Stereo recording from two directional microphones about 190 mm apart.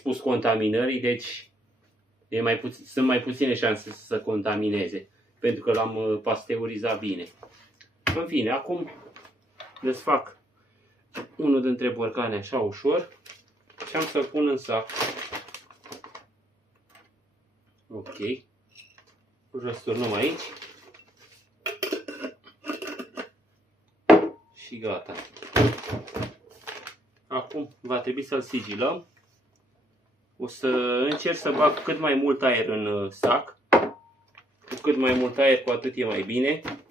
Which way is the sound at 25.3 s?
15° right (ahead or behind).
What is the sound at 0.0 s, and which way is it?
Speech, 5° right (ahead or behind).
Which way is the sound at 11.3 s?
10° right (ahead or behind).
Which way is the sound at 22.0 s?
10° right (ahead or behind).